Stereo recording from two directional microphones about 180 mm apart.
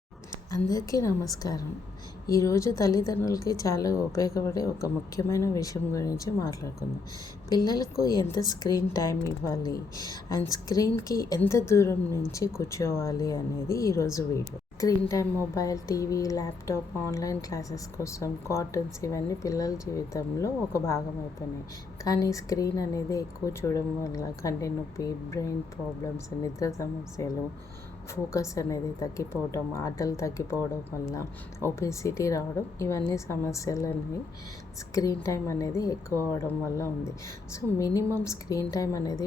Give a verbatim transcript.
అందరికీ నమస్కారం. ఈరోజు తల్లిదండ్రులకి చాలా ఉపయోగపడే ఒక ముఖ్యమైన విషయం గురించి మాట్లాడుకుందాం. పిల్లలకు ఎంత స్క్రీన్ టైం ఇవ్వాలి అండ్ స్క్రీన్కి ఎంత దూరం నుంచి కూర్చోవాలి అనేది ఈరోజు video. Screen time, mobile, TV, laptop, online classes కోసం కార్టూన్స్ ఇవన్నీ పిల్లల జీవితంలో ఒక భాగం అయిపోయినాయి. కానీ స్క్రీన్ అనేది ఎక్కువ చూడడం వల్ల కంటి నొప్పి, బ్రెయిన్ ప్రాబ్లమ్స్, నిద్ర సమస్యలు, ఫోకస్ అనేది తగ్గిపోవడం, ఆటలు తగ్గిపోవడం వల్ల ఒబేసిటీ రావడం, ఇవన్నీ సమస్యలన్నీ స్క్రీన్ టైం అనేది ఎక్కువ అవడం వల్ల ఉంది. సో మినిమం స్క్రీన్ టైం అనేది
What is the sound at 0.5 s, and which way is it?
A woman's voice, 20° left (ahead or behind).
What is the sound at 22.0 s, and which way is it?
Speech, 20° left (ahead or behind).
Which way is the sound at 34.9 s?
20° left (ahead or behind).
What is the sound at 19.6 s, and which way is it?
Speech, 15° left (ahead or behind).